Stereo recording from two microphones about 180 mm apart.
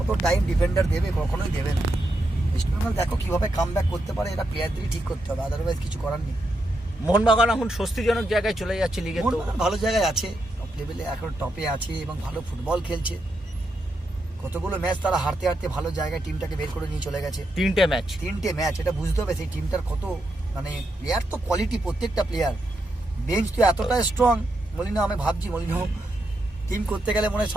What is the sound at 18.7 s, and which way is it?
Speech, 15° left (ahead or behind).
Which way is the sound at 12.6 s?
5° right (ahead or behind).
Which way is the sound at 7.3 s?
5° right (ahead or behind).